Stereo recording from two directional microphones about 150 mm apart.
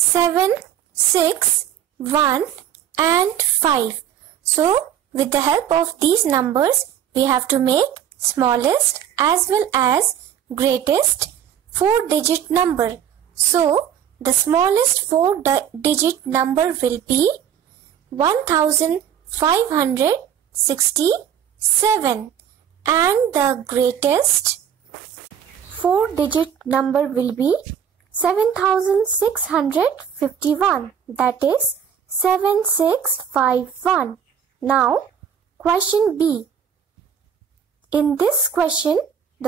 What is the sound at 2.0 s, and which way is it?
A woman's voice, 25° right (ahead or behind).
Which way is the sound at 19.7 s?
20° right (ahead or behind).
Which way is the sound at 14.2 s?
15° right (ahead or behind).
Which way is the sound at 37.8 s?
10° right (ahead or behind).